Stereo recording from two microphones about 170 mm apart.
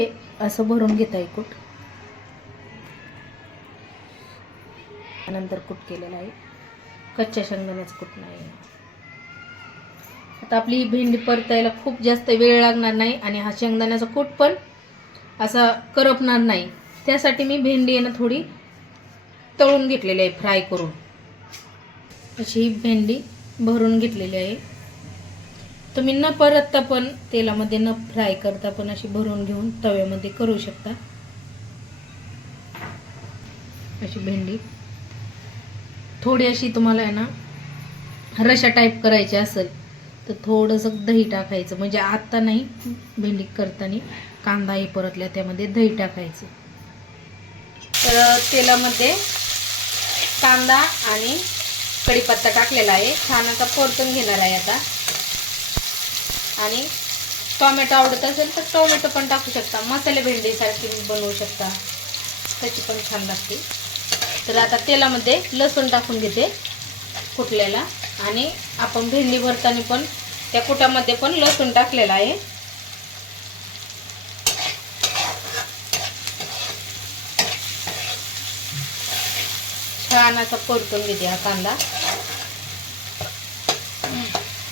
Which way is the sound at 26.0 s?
30° left (ahead or behind).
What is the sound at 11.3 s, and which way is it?
A woman's voice, 35° left (ahead or behind).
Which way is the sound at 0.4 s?
20° left (ahead or behind).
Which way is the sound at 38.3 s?
30° left (ahead or behind).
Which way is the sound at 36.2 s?
30° left (ahead or behind).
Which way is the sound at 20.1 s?
30° left (ahead or behind).